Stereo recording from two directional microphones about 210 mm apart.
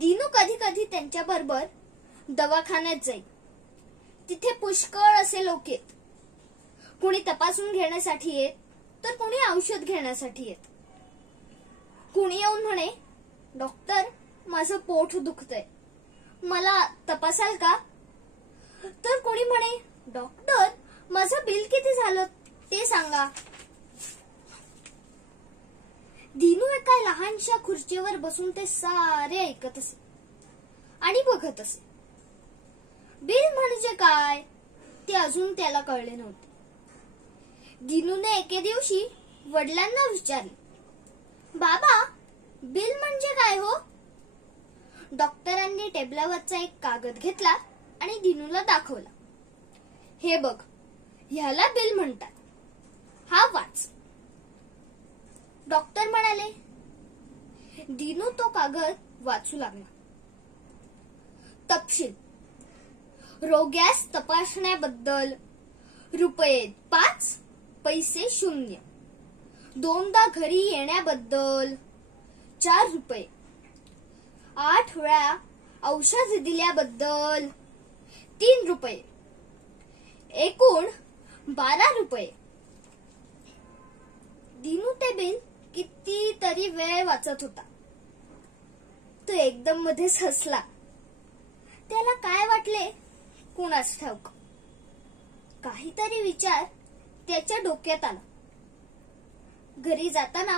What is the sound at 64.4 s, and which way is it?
Speech, 25° left (ahead or behind).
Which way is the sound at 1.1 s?
25° left (ahead or behind).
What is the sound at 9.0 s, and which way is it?
Speech, 5° left (ahead or behind).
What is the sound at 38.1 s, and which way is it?
A woman's voice, 5° left (ahead or behind).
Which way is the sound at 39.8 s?
25° left (ahead or behind).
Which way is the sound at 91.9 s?
10° left (ahead or behind).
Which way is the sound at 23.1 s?
10° left (ahead or behind).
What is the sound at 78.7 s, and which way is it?
Speech, 25° left (ahead or behind).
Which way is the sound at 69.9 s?
5° left (ahead or behind).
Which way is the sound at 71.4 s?
5° left (ahead or behind).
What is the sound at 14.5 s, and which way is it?
Speech, 10° left (ahead or behind).